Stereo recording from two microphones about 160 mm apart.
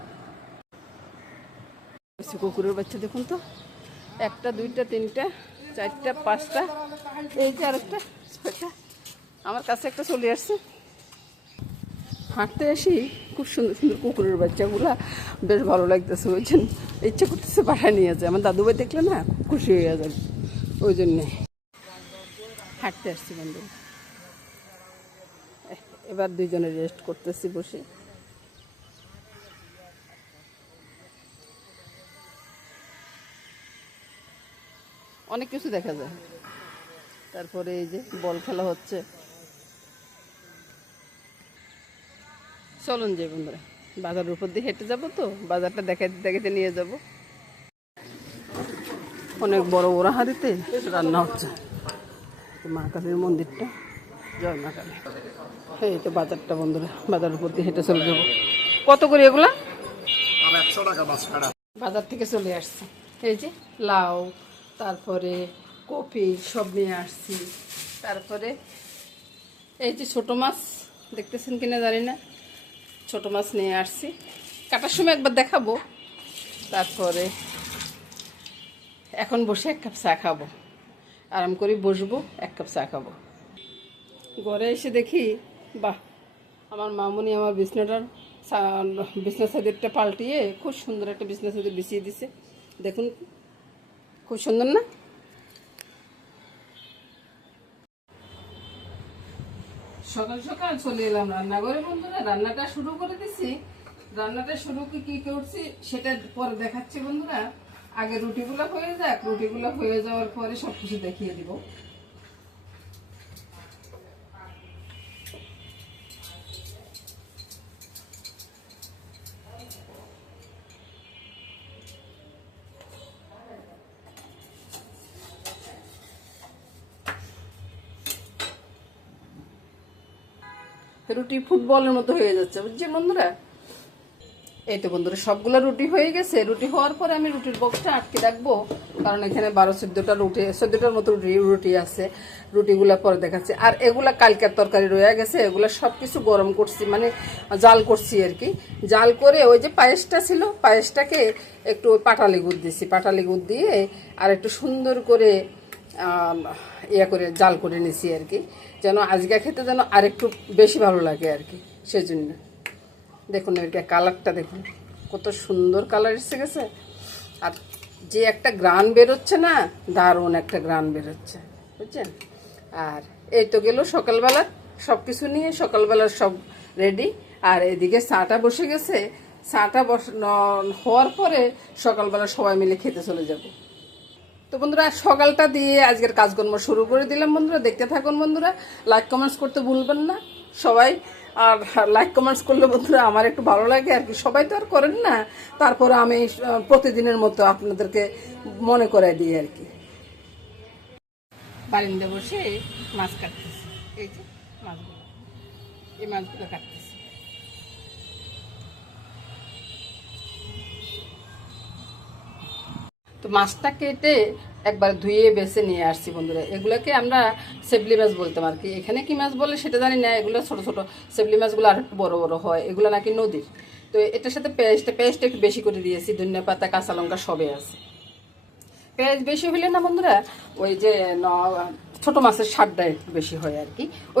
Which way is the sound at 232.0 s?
5° left (ahead or behind).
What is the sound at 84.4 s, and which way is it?
Speech, 35° right (ahead or behind).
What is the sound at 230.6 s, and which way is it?
Speech, 20° left (ahead or behind).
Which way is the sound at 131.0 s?
15° left (ahead or behind).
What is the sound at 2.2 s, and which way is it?
Speech, 5° right (ahead or behind).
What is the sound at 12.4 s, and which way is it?
Speech, centre (ahead or behind).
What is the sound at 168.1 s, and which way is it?
A woman's voice, 15° left (ahead or behind).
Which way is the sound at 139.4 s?
25° left (ahead or behind).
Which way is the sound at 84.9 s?
55° right (ahead or behind).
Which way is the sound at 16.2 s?
Centre (ahead or behind).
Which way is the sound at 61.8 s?
10° right (ahead or behind).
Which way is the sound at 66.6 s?
5° left (ahead or behind).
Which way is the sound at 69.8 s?
10° right (ahead or behind).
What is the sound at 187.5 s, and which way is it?
A woman's voice, 20° left (ahead or behind).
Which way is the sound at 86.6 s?
35° right (ahead or behind).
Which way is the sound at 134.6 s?
20° left (ahead or behind).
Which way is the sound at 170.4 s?
5° right (ahead or behind).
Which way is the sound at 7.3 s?
20° right (ahead or behind).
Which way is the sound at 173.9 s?
15° left (ahead or behind).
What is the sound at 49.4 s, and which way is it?
A man's voice, 10° right (ahead or behind).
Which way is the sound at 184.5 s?
20° left (ahead or behind).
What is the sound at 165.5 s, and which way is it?
A woman's voice, 15° left (ahead or behind).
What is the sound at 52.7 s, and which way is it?
A man's voice, 15° right (ahead or behind).